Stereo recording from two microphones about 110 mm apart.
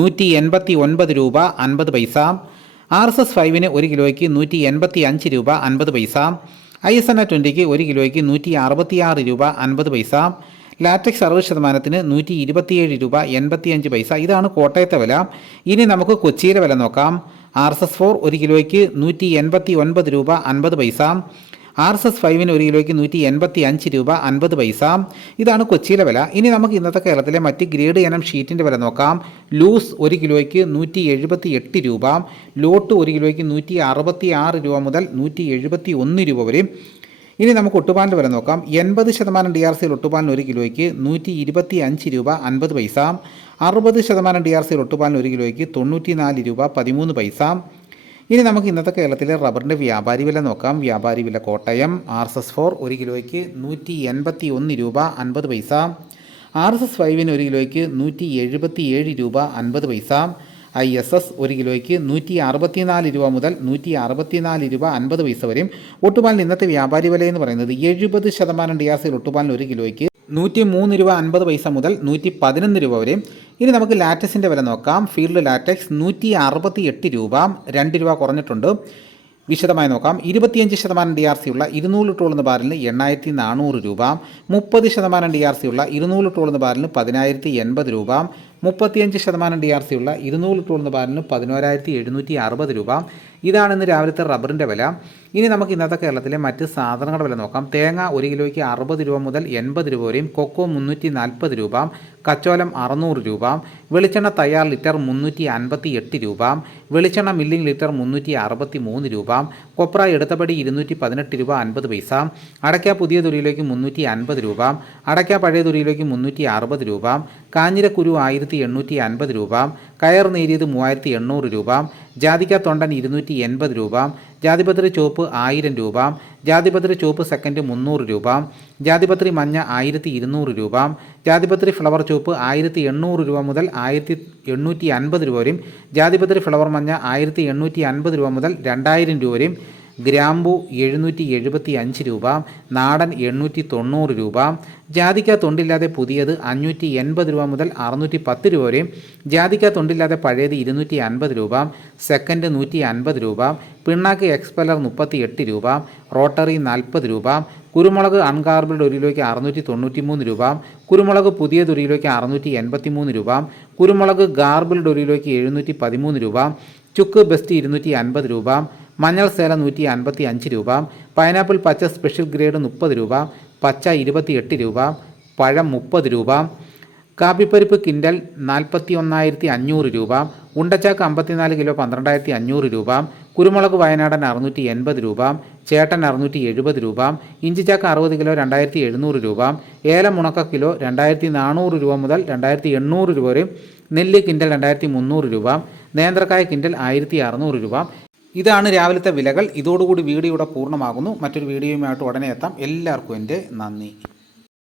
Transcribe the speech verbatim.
നൂറ്റി എൺപത്തി ഒൻപത് രൂപ അൻപത് പൈസ. ആർ എസ് എസ് ഫൈവിന് ഒരു കിലോയ്ക്ക് നൂറ്റി എൺപത്തി അഞ്ച് രൂപ അൻപത് പൈസ. ഐ എസ് എൻ എ ട്വൻറ്റിക്ക് ഒരു കിലോയ്ക്ക് നൂറ്റി അറുപത്തിയാറ് രൂപ അൻപത് പൈസ. ലാറ്റക്സ് അറുപത് ശതമാനത്തിന് നൂറ്റി ഇരുപത്തിയേഴ് രൂപ എൺപത്തിയഞ്ച് പൈസ. ഇതാണ് കോട്ടയത്തെ വില. ഇനി നമുക്ക് കൊച്ചിയിലെ വില നോക്കാം. ആർ എസ് എസ് ഫോർ ഒരു കിലോയ്ക്ക് നൂറ്റി എൺപത്തി ഒൻപത് രൂപ അൻപത് പൈസ. ആർ എസ് എസ് ഫൈവിന് ഒരു കിലോയ്ക്ക് നൂറ്റി എൺപത്തി അഞ്ച് രൂപ അൻപത് പൈസ. ഇതാണ് കൊച്ചിയിലെ വില. ഇനി നമുക്ക് ഇന്നത്തെ കേരളത്തിലെ മറ്റ് ഗ്രേഡ് ഇനം ഷീറ്റിൻ്റെ വില നോക്കാം. ലൂസ് ഒരു കിലോയ്ക്ക് നൂറ്റി എഴുപത്തി എട്ട് രൂപ. ലോട്ട് ഒരു കിലോയ്ക്ക് നൂറ്റി അറുപത്തി ആറ് രൂപ മുതൽ നൂറ്റി എഴുപത്തി ഒന്ന് രൂപ വരെ. ഇനി നമുക്ക് ഒട്ടുപാലിൻ്റെ വില നോക്കാം. എൺപത് ശതമാനം ഡി ആർ സിയിൽ ഒട്ടുപാലിന് ഒരു കിലോയ്ക്ക് നൂറ്റി ഇരുപത്തി അഞ്ച് രൂപ അൻപത് പൈസ. അറുപത് ശതമാനം ഡി ആർ സിയിൽ ഒട്ടുപാലിന് ഒരു കിലോയ്ക്ക് തൊണ്ണൂറ്റി നാല് രൂപ പതിമൂന്ന് പൈസ. ഇനി നമുക്ക് ഇന്നത്തെ കേരളത്തിലെ റബ്ബറിൻ്റെ വ്യാപാരി വില നോക്കാം. വ്യാപാരി വില Kottayam R S S four ഒരു കിലോയ്ക്ക് നൂറ്റി എൺപത്തി ഒന്ന് രൂപ അൻപത് പൈസ. ആർ എസ് എസ് ഫൈവിന് ഒരു കിലോയ്ക്ക് നൂറ്റി എഴുപത്തി ഏഴ് രൂപ അൻപത് പൈസ. ഐ എസ് എസ് ഒരു കിലോയ്ക്ക് നൂറ്റി അറുപത്തി നാല് രൂപ മുതൽ നൂറ്റി അറുപത്തി നാല് രൂപ അൻപത് പൈസ വരെയും. ഒട്ടുപാലിന് ഇന്നത്തെ വ്യാപാരി വില എന്ന് പറയുന്നത് എഴുപത് ശതമാനം ഡി ആർ സിയിൽ ഒട്ടുപാലിന് ഒരു കിലോയ്ക്ക് നൂറ്റി മൂന്ന് രൂപ അൻപത് പൈസ മുതൽ നൂറ്റി പതിനൊന്ന് രൂപ വരെയും. ഇനി നമുക്ക് ലാറ്റക്സിൻ്റെ വില നോക്കാം. ഫീൽഡ് ലാറ്റക്സ് നൂറ്റി അറുപത്തി എട്ട് രൂപ, രണ്ട് രൂപ കുറഞ്ഞിട്ടുണ്ട്. വിശദമായി നോക്കാം. ഇരുപത്തിയഞ്ച് ശതമാനം ഡി ആർ സി ഉള്ള ഇരുന്നൂറ് ടോളുന്ന ബാരലിന് എണ്ണായിരത്തി നാനൂറ് രൂപ. മുപ്പത് ശതമാനം ഡി ആർ സി ഉള്ള ഇരുന്നൂറ് ടോളുന്ന ബാരലിന് പതിനായിരത്തി എൺപത് രൂപ. മുപ്പത്തിയഞ്ച് ശതമാനം ഡി ആർ സി ഉള്ള ഇരുന്നൂറ് ടോളുന്ന ബാരലിന് പതിനോരായിരത്തി എഴുന്നൂറ്റി അറുപത് രൂപ. ഇതാണ് ഇന്ന് രാവിലത്തെ റബ്ബറിൻ്റെ വില. ഇനി നമുക്ക് ഇന്നത്തെ കേരളത്തിലെ മറ്റ് സാധനങ്ങളുടെ വില നോക്കാം. തേങ്ങ ഒരു കിലോയ്ക്ക് അറുപത് രൂപ മുതൽ എൺപത് രൂപ വരെയും. കൊക്കോ മുന്നൂറ്റി നാൽപ്പത് രൂപ. കച്ചോലം അറുന്നൂറ് രൂപ. വെളിച്ചെണ്ണ തയ്യാർ ലിറ്റർ മുന്നൂറ്റി അൻപത്തി എട്ട് രൂപ. വെളിച്ചെണ്ണ മില്ലിംഗ് ലിറ്റർ മുന്നൂറ്റി അറുപത്തി മൂന്ന് രൂപ. കൊപ്ര എടുത്തപടി ഇരുന്നൂറ്റി പതിനെട്ട് രൂപ അൻപത് പൈസ. അടയ്ക്ക പുതിയ തുരിയിലേക്ക് മുന്നൂറ്റി അൻപത് രൂപ. അടയ്ക്ക പഴയ തുരിയിലേക്ക് മുന്നൂറ്റി അറുപത് രൂപ. കാഞ്ഞിരക്കുരു ആയിരത്തി എണ്ണൂറ്റി അൻപത് രൂപ. കയർ നേരിയത് മൂവായിരത്തി എണ്ണൂറ് രൂപ. ജാതിക്ക തൊണ്ടൻ ഇരുന്നൂറ്റി എൺപത് രൂപ. ജാതിപത്രി ചുവപ്പ് ആയിരം രൂപ. ജാതിപത്രി ചുവപ്പ് സെക്കൻഡ് മുന്നൂറ് രൂപ. ജാതിപത്രി മഞ്ഞ ആയിരത്തി ഇരുന്നൂറ് രൂപ. ജാതിപത്രി ഫ്ലവർ ചുവപ്പ് ആയിരത്തി എണ്ണൂറ് രൂപ മുതൽ ആയിരത്തി എണ്ണൂറ്റി അൻപത് രൂപ വരെയും. ജാതിപത്രി ഫ്ലവർ മഞ്ഞ ആയിരത്തി എണ്ണൂറ്റി അൻപത് രൂപ മുതൽ രണ്ടായിരം രൂപ വരെയും. ഗ്രാമ്പു എഴുന്നൂറ്റി എഴുപത്തി അഞ്ച് രൂപ. നാടൻ എണ്ണൂറ്റി തൊണ്ണൂറ് രൂപ. ജാതിക്ക തൊണ്ടില്ലാതെ പുതിയത് അഞ്ഞൂറ്റി എൺപത് രൂപ മുതൽ അറുന്നൂറ്റി പത്ത് രൂപ വരെയും. ജാതിക്ക തൊണ്ടില്ലാതെ പഴയത് ഇരുന്നൂറ്റി അൻപത് രൂപ. സെക്കൻഡ് നൂറ്റി അൻപത് രൂപ. പിണ്ണാക്ക് എക്സ്പെല്ലർ മുപ്പത്തി എട്ട് രൂപ. റോട്ടറി നാൽപ്പത് രൂപ. കുരുമുളക് അൺകാർബിൾഡ് ഒരു കിലോയ്ക്ക് അറുന്നൂറ്റി തൊണ്ണൂറ്റി മൂന്ന് രൂപ. കുരുമുളക് പുതിയത് ഒരു കിലോയ്ക്ക് അറുന്നൂറ്റി എൺപത്തി മൂന്ന് രൂപ. കുരുമുളക് ഗാർബിൾഡ് ഒരു കിലോയ്ക്ക് എഴുന്നൂറ്റി പതിമൂന്ന് രൂപ. ചുക്ക് ബെസ്റ്റ് ഇരുന്നൂറ്റി അൻപത് രൂപ. മഞ്ഞൾ സേല നൂറ്റി അൻപത്തി അഞ്ച് രൂപ. പൈനാപ്പിൾ പച്ച സ്പെഷ്യൽ ഗ്രേഡ് മുപ്പത് രൂപ. പച്ച ഇരുപത്തി എട്ട് രൂപ. പഴം മുപ്പത് രൂപ. കാപ്പിപ്പരിപ്പ് കിൻഡൽ നാൽപ്പത്തി ഒന്നായിരത്തി അഞ്ഞൂറ് രൂപ. ഉണ്ടച്ചാക്ക് അമ്പത്തിനാല് കിലോ പന്ത്രണ്ടായിരത്തി അഞ്ഞൂറ് രൂപ. കുരുമുളക് വയനാടൻ അറുന്നൂറ്റി എൺപത് രൂപ. ചേട്ടൻ അറുന്നൂറ്റി എഴുപത് രൂപ. ഇഞ്ചിച്ചാക്ക് അറുപത് കിലോ രണ്ടായിരത്തി എഴുന്നൂറ് രൂപ. ഏലം ഉണക്ക കിലോ രണ്ടായിരത്തി നാനൂറ് രൂപ മുതൽ രണ്ടായിരത്തി എണ്ണൂറ് രൂപ വരെ. നെല്ല് കിൻഡൽ രണ്ടായിരത്തി മുന്നൂറ് രൂപ. നേന്ത്രക്കായ കിൻഡൽ ആയിരത്തി അറുന്നൂറ് രൂപ. ഇതാണ് രാവിലത്തെ വിലകൾ. ഇതോടുകൂടി വീഡിയോ ഇവിടെ പൂർണ്ണമാകുന്നു. മറ്റൊരു വീഡിയോയുമായിട്ട് ഉടനെ എത്താം. എല്ലാവർക്കും എൻ്റെ നന്ദി.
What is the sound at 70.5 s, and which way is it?
A man's voice, 35° right (ahead or behind).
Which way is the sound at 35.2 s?
55° right (ahead or behind).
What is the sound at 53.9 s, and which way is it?
Speech, 40° right (ahead or behind).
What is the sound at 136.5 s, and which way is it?
Speech, 20° right (ahead or behind).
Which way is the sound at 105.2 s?
20° right (ahead or behind).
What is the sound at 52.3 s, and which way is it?
Speech, 25° right (ahead or behind).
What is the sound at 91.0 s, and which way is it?
Speech, 55° right (ahead or behind).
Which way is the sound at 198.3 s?
5° right (ahead or behind).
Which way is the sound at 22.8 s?
60° right (ahead or behind).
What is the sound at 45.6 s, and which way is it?
Speech, 50° right (ahead or behind).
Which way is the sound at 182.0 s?
20° right (ahead or behind).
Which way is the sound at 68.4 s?
50° right (ahead or behind).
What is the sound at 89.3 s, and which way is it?
Speech, 35° right (ahead or behind).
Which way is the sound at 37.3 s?
45° right (ahead or behind).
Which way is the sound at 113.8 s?
20° right (ahead or behind).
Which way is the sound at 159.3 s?
25° right (ahead or behind).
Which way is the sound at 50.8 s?
55° right (ahead or behind).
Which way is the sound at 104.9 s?
5° right (ahead or behind).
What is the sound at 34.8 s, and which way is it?
Speech, 35° right (ahead or behind).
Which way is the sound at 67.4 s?
50° right (ahead or behind).